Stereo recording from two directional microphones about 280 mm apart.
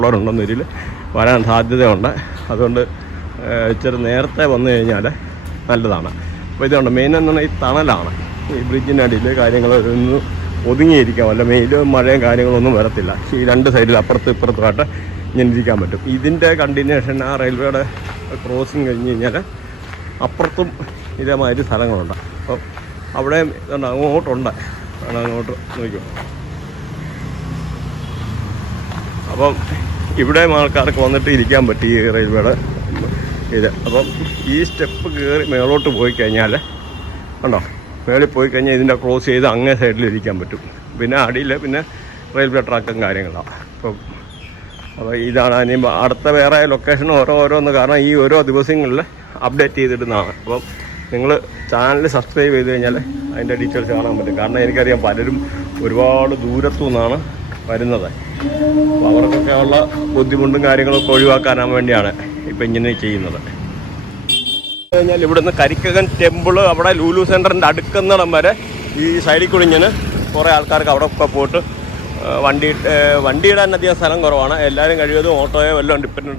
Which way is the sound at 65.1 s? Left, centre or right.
Centre.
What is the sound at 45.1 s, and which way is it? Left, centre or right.
A man's voice, centre.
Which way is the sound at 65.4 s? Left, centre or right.
Centre.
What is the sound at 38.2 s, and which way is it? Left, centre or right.
A man's voice, centre.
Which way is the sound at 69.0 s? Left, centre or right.
Centre.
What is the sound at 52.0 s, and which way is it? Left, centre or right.
A man's voice, centre.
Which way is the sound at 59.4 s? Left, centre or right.
Centre.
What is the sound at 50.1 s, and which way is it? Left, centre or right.
A man's voice, centre.